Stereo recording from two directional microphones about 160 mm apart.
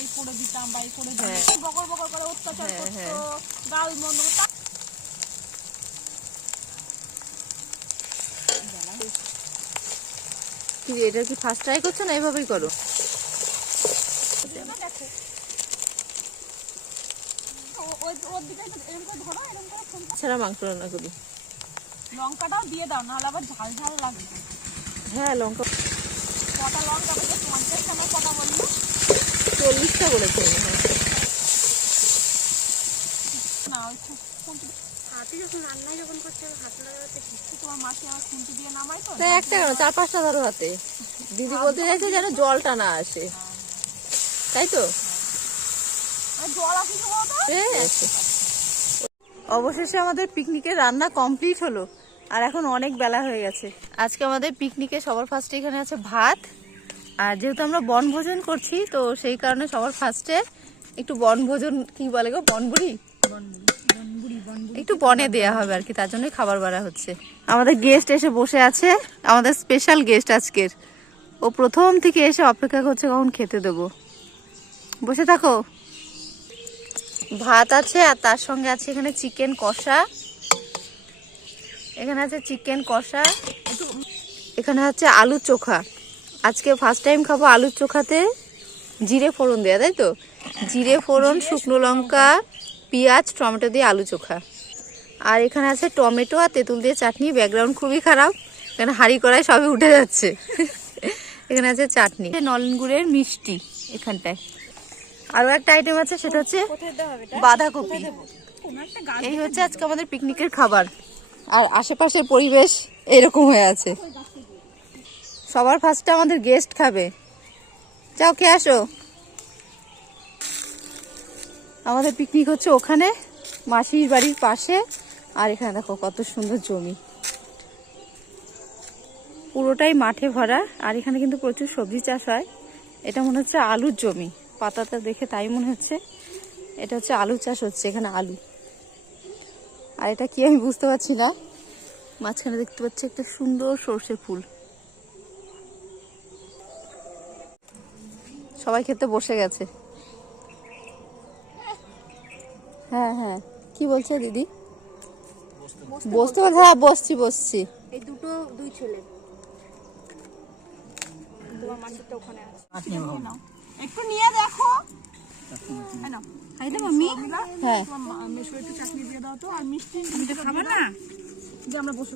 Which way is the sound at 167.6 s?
30° left (ahead or behind).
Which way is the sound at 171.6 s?
30° left (ahead or behind).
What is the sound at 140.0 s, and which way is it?
Speech, 15° left (ahead or behind).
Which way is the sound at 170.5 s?
65° left (ahead or behind).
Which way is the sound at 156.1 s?
25° left (ahead or behind).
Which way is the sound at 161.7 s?
15° left (ahead or behind).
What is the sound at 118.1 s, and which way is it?
Speech, 20° left (ahead or behind).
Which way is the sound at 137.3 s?
20° left (ahead or behind).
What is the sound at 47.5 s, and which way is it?
Speech, 30° right (ahead or behind).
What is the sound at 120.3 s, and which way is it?
Music, 90° right.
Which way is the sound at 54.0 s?
5° right (ahead or behind).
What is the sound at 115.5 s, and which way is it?
Speech, 20° left (ahead or behind).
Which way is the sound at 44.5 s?
30° right (ahead or behind).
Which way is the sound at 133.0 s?
Centre (ahead or behind).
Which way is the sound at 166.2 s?
25° left (ahead or behind).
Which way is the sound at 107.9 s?
45° left (ahead or behind).